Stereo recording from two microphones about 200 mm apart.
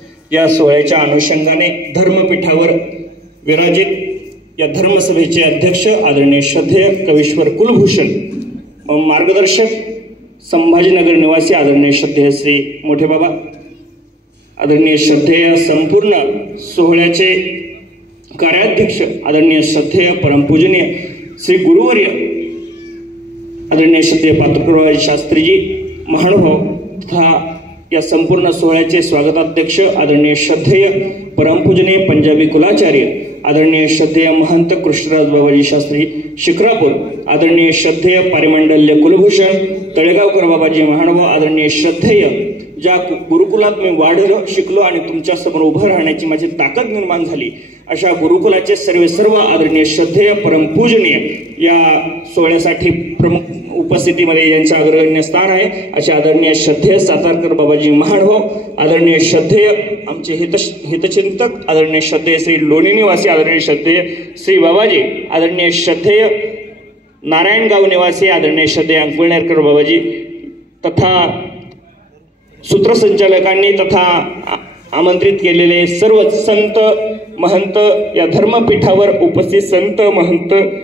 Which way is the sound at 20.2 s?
35° right (ahead or behind).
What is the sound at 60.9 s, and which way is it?
A man's voice, 25° right (ahead or behind).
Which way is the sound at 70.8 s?
35° right (ahead or behind).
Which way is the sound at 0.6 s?
20° right (ahead or behind).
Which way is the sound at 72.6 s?
35° right (ahead or behind).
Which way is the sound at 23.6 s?
40° right (ahead or behind).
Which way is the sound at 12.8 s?
40° right (ahead or behind).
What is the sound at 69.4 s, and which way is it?
A man's voice, 15° right (ahead or behind).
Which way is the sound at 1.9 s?
60° right (ahead or behind).